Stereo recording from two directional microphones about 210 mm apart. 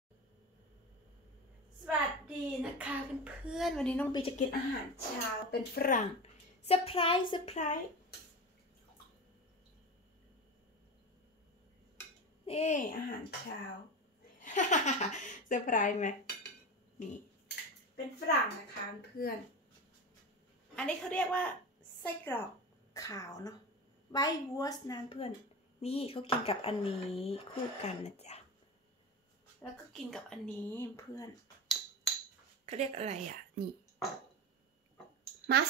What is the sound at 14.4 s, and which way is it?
Speech, 35° left (ahead or behind).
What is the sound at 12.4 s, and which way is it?
A woman's voice, 30° left (ahead or behind).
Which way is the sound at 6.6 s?
30° left (ahead or behind).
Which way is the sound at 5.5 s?
40° left (ahead or behind).